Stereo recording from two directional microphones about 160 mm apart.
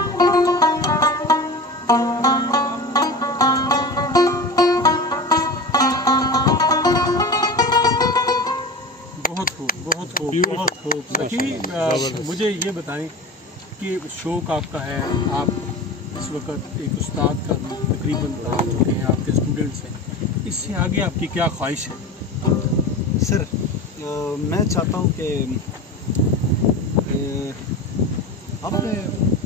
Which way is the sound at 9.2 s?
65° left (ahead or behind).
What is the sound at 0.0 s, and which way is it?
Music, 25° left (ahead or behind).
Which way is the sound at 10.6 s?
65° left (ahead or behind).